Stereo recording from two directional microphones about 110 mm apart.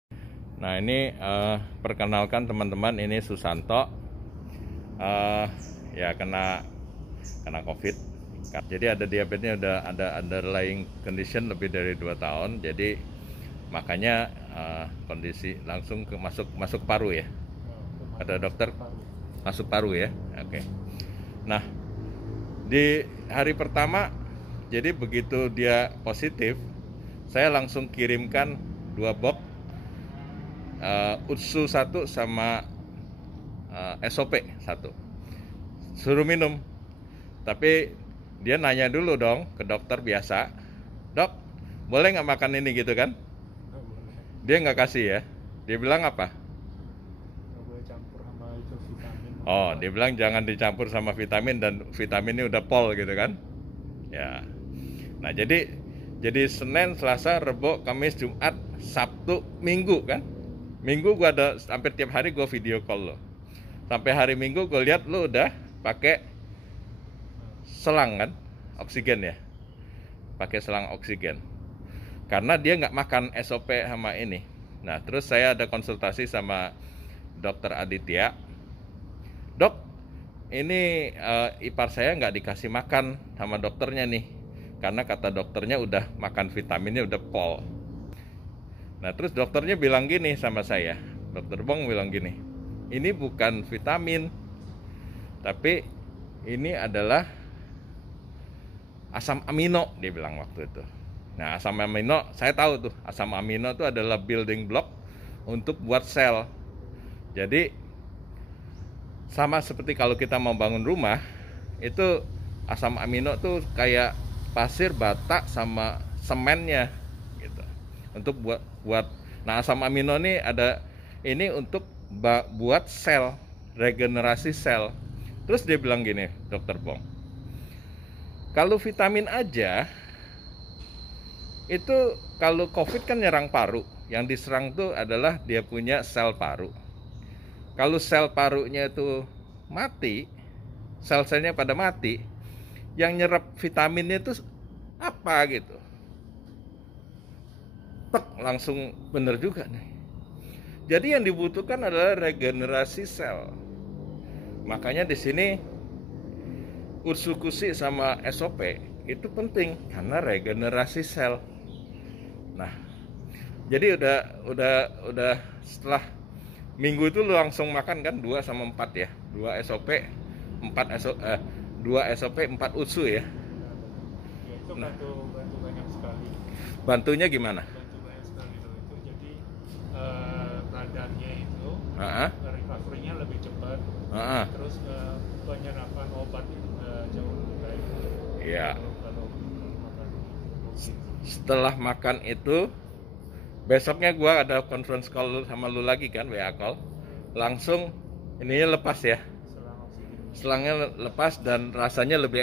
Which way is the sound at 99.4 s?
25° left (ahead or behind).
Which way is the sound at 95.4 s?
25° left (ahead or behind).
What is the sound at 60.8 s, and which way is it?
A man's voice, 30° left (ahead or behind).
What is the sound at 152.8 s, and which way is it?
Speech, 15° left (ahead or behind).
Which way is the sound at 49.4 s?
30° left (ahead or behind).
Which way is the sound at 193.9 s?
25° left (ahead or behind).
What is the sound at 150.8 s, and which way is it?
Speech, 25° left (ahead or behind).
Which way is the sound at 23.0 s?
20° left (ahead or behind).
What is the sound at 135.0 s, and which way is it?
Speech, 25° left (ahead or behind).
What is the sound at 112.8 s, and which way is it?
Speech, 25° left (ahead or behind).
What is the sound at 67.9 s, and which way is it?
Speech, 35° left (ahead or behind).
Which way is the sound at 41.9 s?
25° left (ahead or behind).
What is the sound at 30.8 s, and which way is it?
Speech, 25° left (ahead or behind).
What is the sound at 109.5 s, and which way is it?
Speech, 30° left (ahead or behind).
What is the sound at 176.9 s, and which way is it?
Speech, 30° left (ahead or behind).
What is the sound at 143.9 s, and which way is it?
Speech, 30° left (ahead or behind).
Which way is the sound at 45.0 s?
25° left (ahead or behind).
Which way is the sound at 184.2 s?
30° left (ahead or behind).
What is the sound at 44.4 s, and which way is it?
Speech, 25° left (ahead or behind).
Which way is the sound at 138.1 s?
25° left (ahead or behind).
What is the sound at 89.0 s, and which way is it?
A man's voice, 20° left (ahead or behind).